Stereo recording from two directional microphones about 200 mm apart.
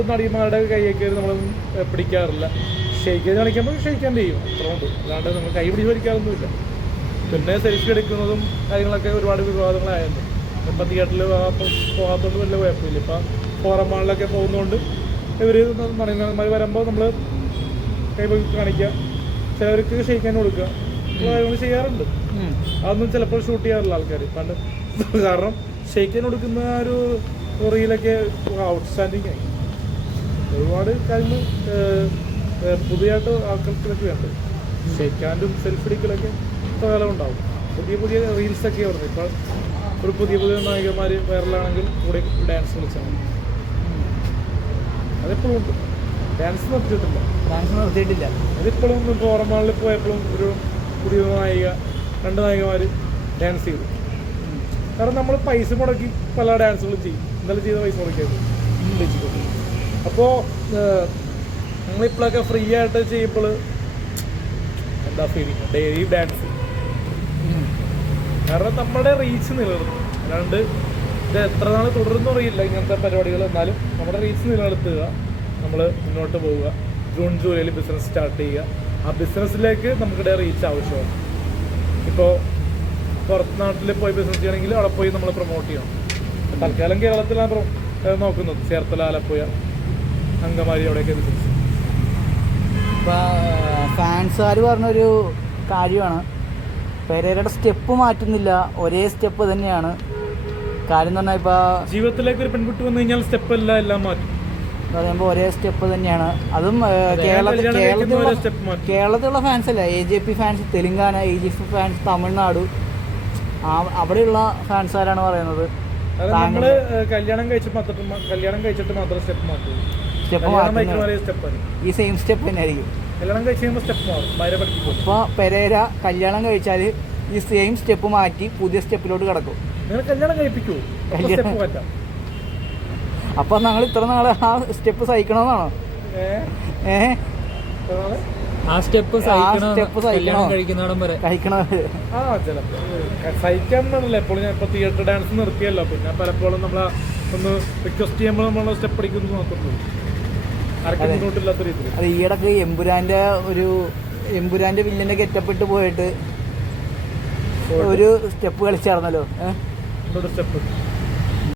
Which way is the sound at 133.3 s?
10° right (ahead or behind).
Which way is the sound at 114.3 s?
5° right (ahead or behind).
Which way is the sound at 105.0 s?
15° right (ahead or behind).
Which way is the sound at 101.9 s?
Centre (ahead or behind).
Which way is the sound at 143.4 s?
Centre (ahead or behind).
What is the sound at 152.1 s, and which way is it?
Speech, 15° right (ahead or behind).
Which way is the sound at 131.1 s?
10° right (ahead or behind).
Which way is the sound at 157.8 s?
10° right (ahead or behind).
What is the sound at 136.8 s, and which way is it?
Speech, 10° right (ahead or behind).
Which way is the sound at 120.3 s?
10° right (ahead or behind).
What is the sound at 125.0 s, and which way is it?
Speech, 15° right (ahead or behind).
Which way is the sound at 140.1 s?
25° left (ahead or behind).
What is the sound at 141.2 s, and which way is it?
Speech, 15° right (ahead or behind).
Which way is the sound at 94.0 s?
20° right (ahead or behind).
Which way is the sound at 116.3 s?
10° right (ahead or behind).